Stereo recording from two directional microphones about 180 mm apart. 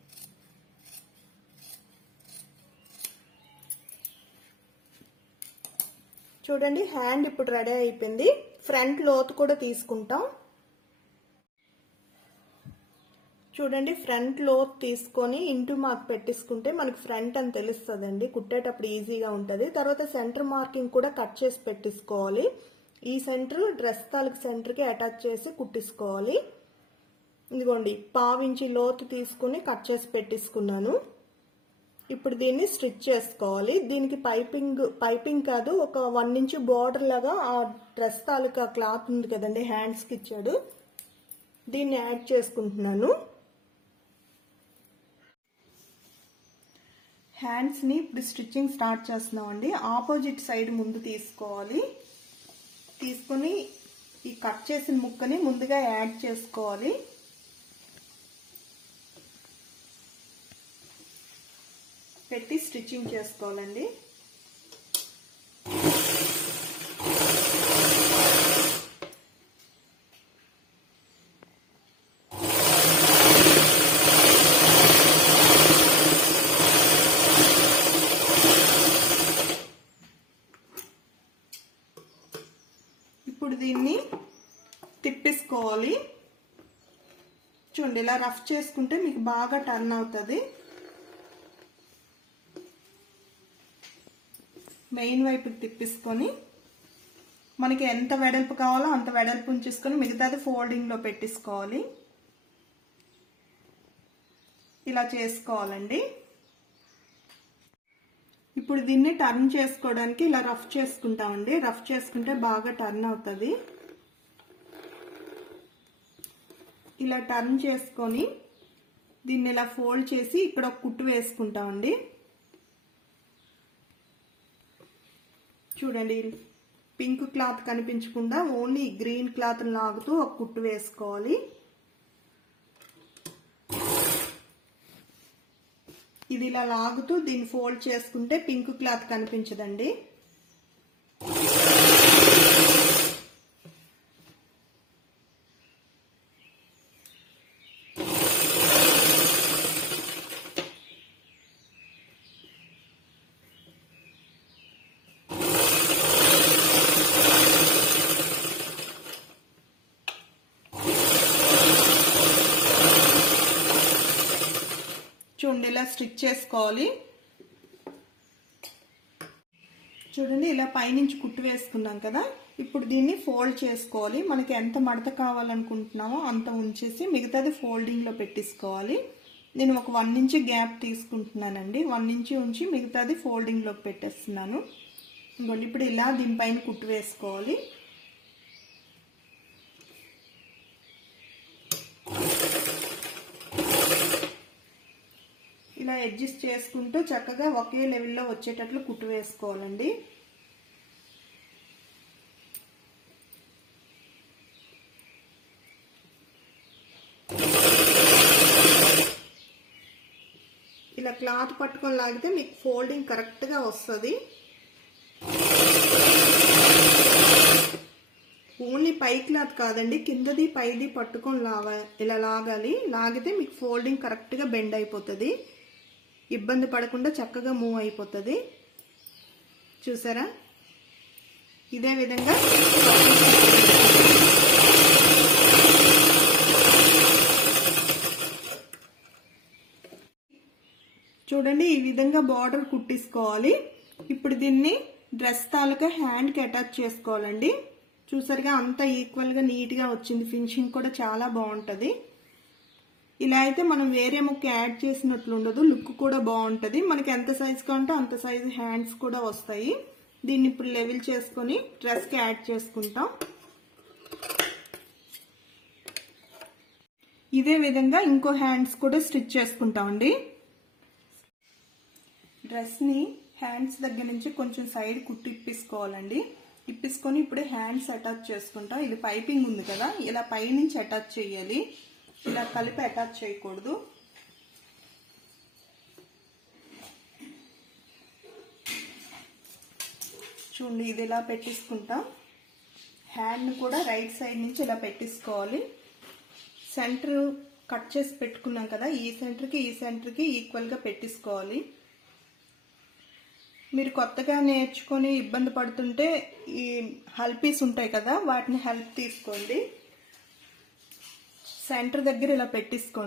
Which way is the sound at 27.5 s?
25° left (ahead or behind).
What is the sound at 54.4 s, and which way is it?
Speech, 25° left (ahead or behind).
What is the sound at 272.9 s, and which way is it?
A woman's voice, 10° left (ahead or behind).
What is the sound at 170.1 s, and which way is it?
Speech, 35° left (ahead or behind).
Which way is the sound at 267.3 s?
35° left (ahead or behind).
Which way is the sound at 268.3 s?
25° left (ahead or behind).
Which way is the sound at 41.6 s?
30° left (ahead or behind).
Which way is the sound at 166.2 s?
30° left (ahead or behind).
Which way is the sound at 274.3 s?
20° left (ahead or behind).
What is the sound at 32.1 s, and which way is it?
A woman's voice, 30° left (ahead or behind).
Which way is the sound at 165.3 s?
30° left (ahead or behind).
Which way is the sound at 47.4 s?
15° left (ahead or behind).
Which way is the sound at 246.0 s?
35° left (ahead or behind).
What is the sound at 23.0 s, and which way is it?
A woman's voice, 25° left (ahead or behind).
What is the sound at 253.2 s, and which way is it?
Speech, 35° left (ahead or behind).